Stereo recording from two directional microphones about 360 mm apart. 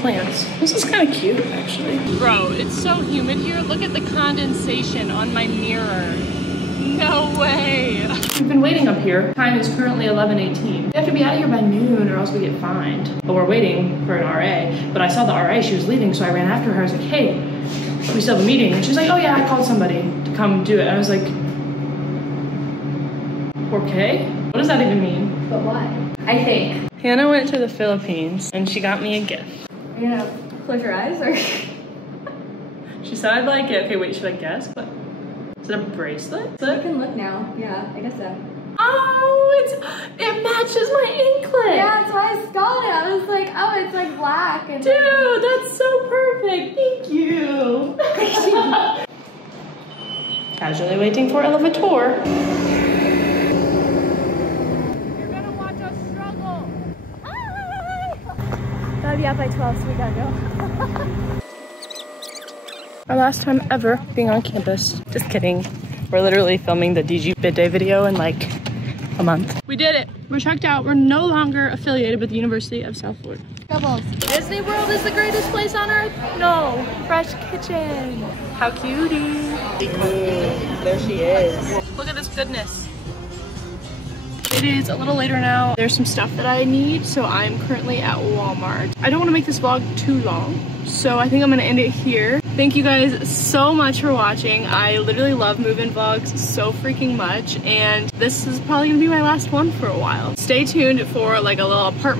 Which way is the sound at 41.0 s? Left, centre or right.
Centre.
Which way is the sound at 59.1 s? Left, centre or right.
Centre.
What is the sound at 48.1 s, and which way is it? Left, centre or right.
Chuckle, centre.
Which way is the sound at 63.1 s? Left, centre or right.
Centre.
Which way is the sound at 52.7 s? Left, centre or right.
Left.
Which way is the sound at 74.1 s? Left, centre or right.
Centre.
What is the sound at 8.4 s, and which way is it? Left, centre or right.
A woman's voice, centre.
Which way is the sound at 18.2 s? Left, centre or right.
Centre.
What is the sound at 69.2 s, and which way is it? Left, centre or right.
Speech, centre.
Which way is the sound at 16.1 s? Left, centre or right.
Centre.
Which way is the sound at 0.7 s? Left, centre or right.
Centre.